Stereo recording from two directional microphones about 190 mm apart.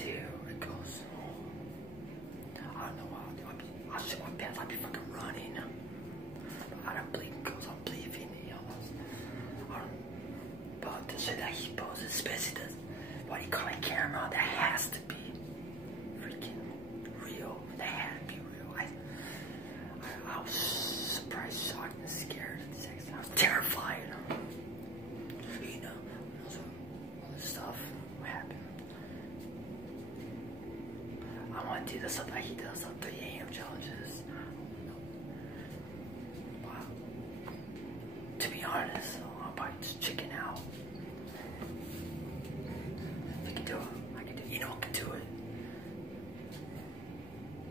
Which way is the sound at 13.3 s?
10° left (ahead or behind).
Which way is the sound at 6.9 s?
10° left (ahead or behind).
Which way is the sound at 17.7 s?
10° left (ahead or behind).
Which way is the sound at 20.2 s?
15° left (ahead or behind).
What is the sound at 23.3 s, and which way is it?
Whispering, 10° left (ahead or behind).